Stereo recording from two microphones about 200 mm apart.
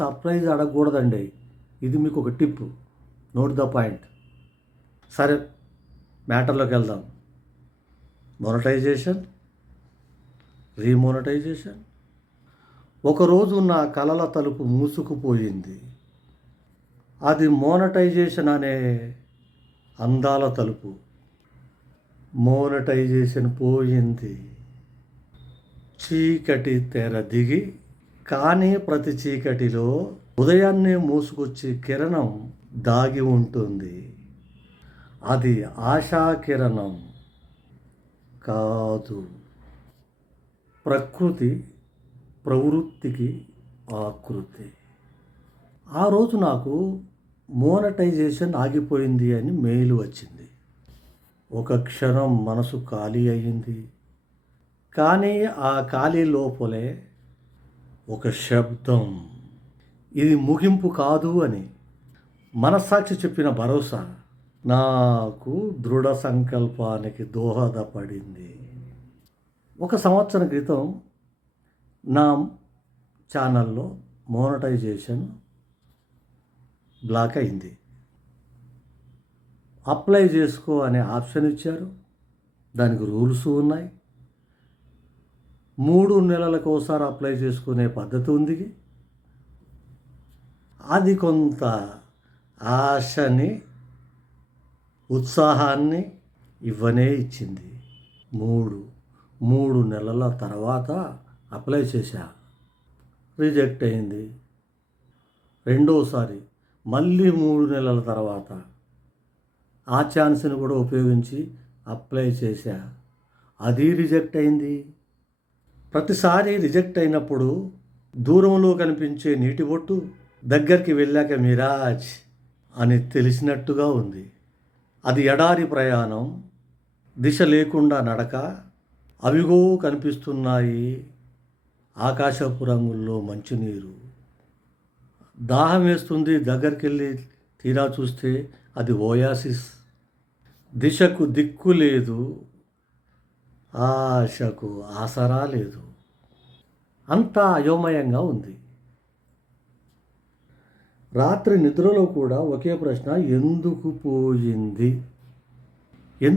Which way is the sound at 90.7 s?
15° right (ahead or behind).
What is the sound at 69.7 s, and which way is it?
A man's voice, 10° right (ahead or behind).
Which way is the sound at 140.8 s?
10° right (ahead or behind).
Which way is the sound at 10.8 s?
10° right (ahead or behind).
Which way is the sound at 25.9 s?
15° right (ahead or behind).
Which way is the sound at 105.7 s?
10° right (ahead or behind).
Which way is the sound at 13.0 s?
20° right (ahead or behind).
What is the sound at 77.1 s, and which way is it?
A man's voice, 15° right (ahead or behind).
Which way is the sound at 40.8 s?
10° right (ahead or behind).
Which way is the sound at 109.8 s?
10° right (ahead or behind).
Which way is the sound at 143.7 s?
15° right (ahead or behind).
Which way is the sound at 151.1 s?
15° right (ahead or behind).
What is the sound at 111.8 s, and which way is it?
A man's voice, 10° right (ahead or behind).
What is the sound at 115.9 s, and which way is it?
A man's voice, 10° right (ahead or behind).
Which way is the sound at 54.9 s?
10° right (ahead or behind).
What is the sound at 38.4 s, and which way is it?
Speech, 15° right (ahead or behind).